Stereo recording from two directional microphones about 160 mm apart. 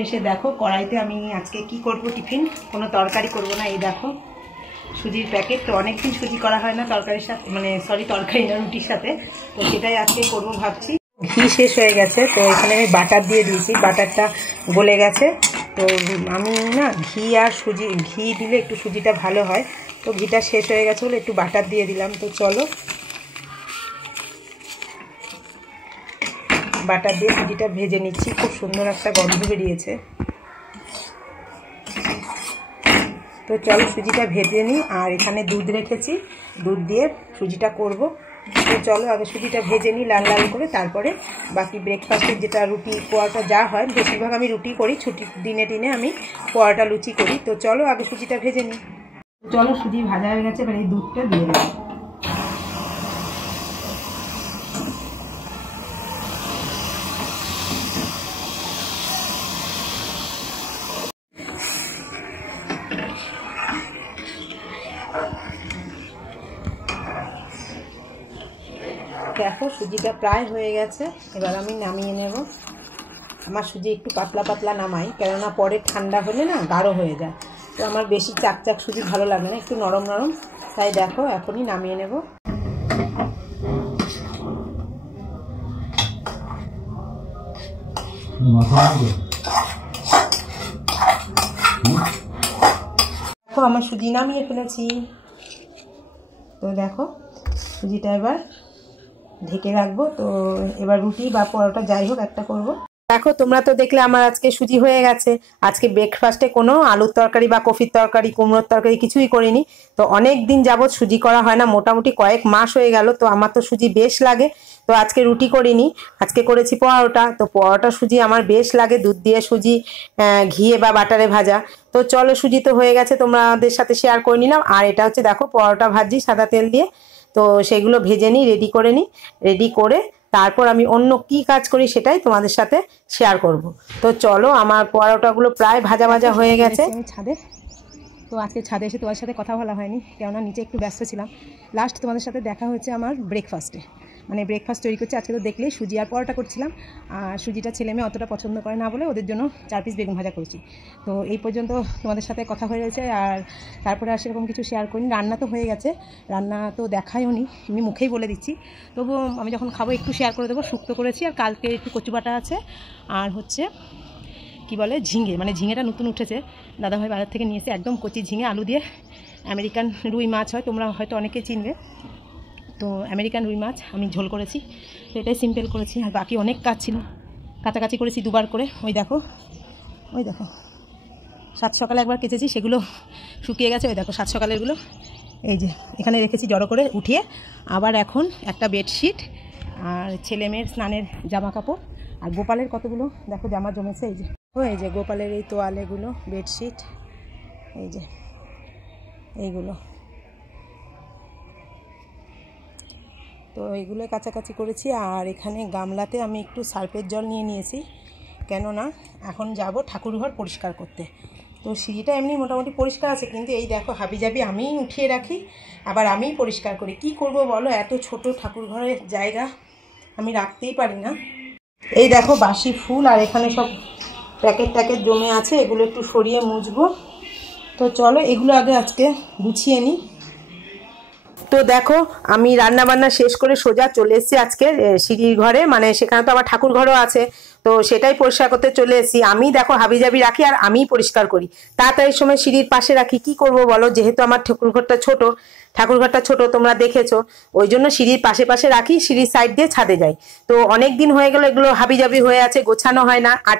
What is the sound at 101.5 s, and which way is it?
Speech, 20° left (ahead or behind).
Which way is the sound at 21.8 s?
10° right (ahead or behind).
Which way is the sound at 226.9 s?
Centre (ahead or behind).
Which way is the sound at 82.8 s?
5° left (ahead or behind).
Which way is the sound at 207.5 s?
10° right (ahead or behind).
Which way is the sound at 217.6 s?
10° right (ahead or behind).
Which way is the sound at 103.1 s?
15° right (ahead or behind).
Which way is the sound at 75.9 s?
10° left (ahead or behind).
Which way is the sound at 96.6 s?
10° left (ahead or behind).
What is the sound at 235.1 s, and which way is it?
Speech, 55° right (ahead or behind).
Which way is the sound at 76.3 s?
5° right (ahead or behind).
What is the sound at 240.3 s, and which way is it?
Speech, 5° right (ahead or behind).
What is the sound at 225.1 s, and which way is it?
A woman's voice, 10° right (ahead or behind).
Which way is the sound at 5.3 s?
5° left (ahead or behind).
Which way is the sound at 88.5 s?
10° right (ahead or behind).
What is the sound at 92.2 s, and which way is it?
Cutlery, 5° left (ahead or behind).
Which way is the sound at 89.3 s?
5° left (ahead or behind).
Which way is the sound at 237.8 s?
60° right (ahead or behind).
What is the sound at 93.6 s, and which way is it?
Speech, 15° right (ahead or behind).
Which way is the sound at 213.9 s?
Centre (ahead or behind).